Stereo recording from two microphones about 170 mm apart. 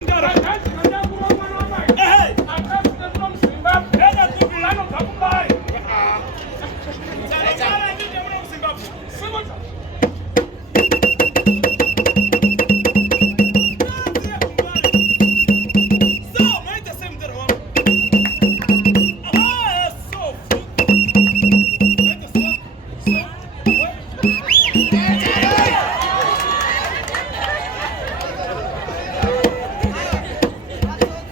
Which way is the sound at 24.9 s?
60° left (ahead or behind).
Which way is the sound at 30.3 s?
55° left (ahead or behind).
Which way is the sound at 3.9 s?
65° left (ahead or behind).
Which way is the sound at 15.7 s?
60° left (ahead or behind).